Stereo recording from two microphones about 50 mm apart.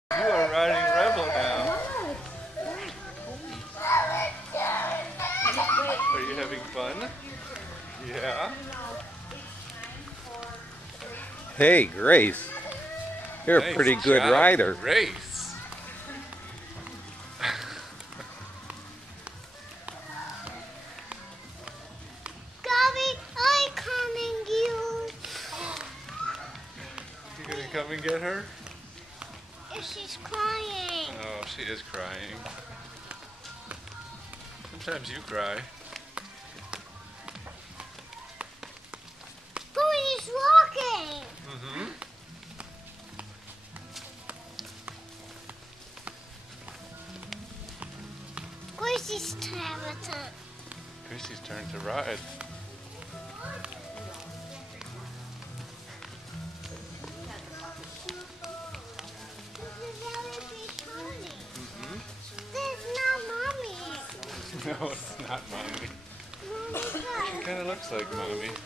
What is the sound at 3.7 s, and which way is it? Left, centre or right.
Child singing, left.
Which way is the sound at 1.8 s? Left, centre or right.
Left.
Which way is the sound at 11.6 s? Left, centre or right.
Left.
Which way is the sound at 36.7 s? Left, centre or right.
Centre.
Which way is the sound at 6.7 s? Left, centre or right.
Centre.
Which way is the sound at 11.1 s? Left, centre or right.
Left.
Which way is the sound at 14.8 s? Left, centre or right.
Centre.